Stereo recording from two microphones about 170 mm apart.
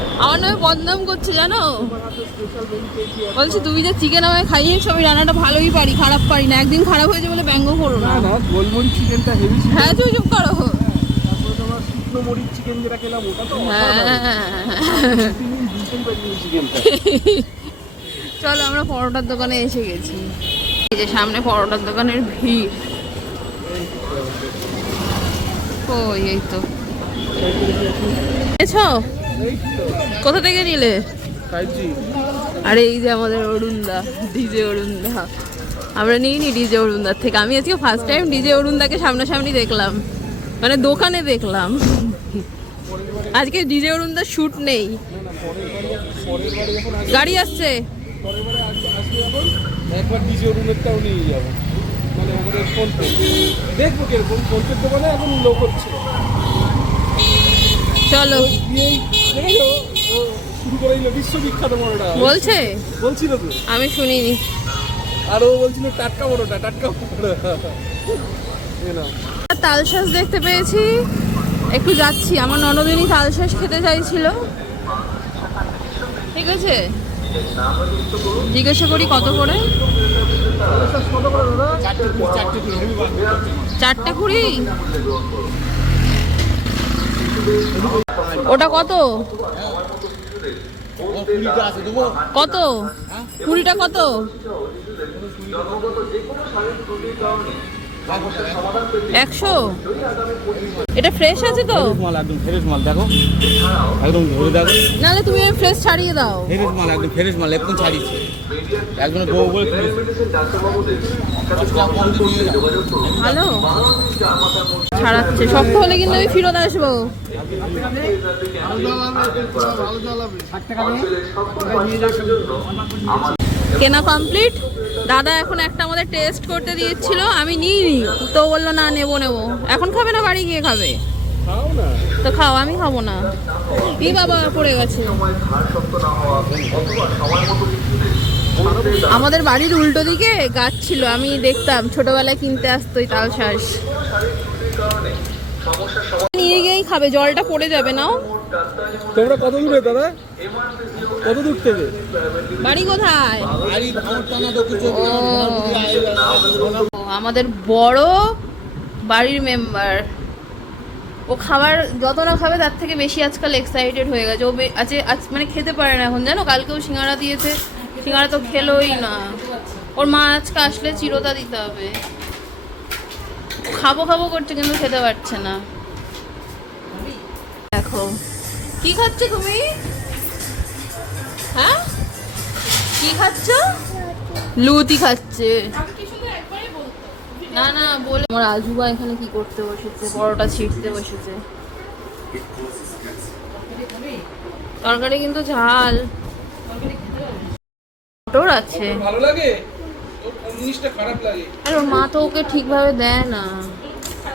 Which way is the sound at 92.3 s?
5° right (ahead or behind).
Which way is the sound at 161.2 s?
10° right (ahead or behind).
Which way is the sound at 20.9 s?
Centre (ahead or behind).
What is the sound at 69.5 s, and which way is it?
A woman's voice, 10° left (ahead or behind).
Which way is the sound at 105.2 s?
35° right (ahead or behind).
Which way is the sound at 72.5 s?
5° left (ahead or behind).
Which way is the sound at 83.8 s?
5° left (ahead or behind).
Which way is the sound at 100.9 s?
5° right (ahead or behind).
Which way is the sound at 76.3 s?
40° right (ahead or behind).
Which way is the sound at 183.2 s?
20° left (ahead or behind).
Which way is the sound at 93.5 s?
30° right (ahead or behind).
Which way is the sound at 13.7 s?
35° right (ahead or behind).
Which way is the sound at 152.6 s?
40° right (ahead or behind).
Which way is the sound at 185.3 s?
15° left (ahead or behind).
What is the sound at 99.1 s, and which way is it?
Speech, 10° right (ahead or behind).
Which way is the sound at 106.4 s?
65° right (ahead or behind).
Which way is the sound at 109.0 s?
60° right (ahead or behind).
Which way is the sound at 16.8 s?
35° right (ahead or behind).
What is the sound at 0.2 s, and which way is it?
Speech, 30° right (ahead or behind).